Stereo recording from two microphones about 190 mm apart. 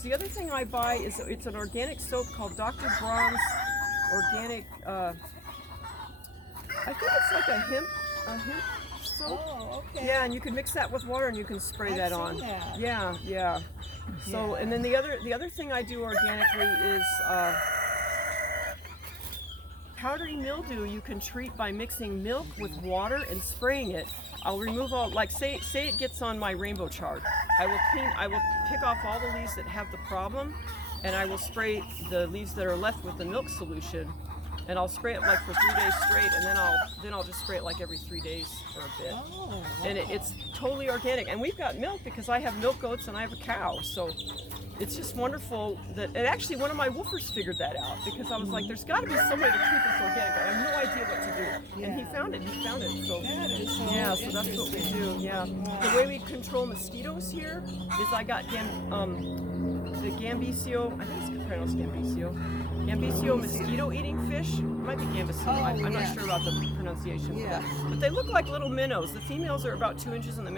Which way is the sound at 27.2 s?
45° right (ahead or behind).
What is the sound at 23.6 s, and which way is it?
Speech, 10° left (ahead or behind).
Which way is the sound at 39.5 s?
60° right (ahead or behind).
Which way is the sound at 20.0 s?
10° left (ahead or behind).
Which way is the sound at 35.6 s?
30° right (ahead or behind).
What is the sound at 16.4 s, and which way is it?
Chicken, 50° right (ahead or behind).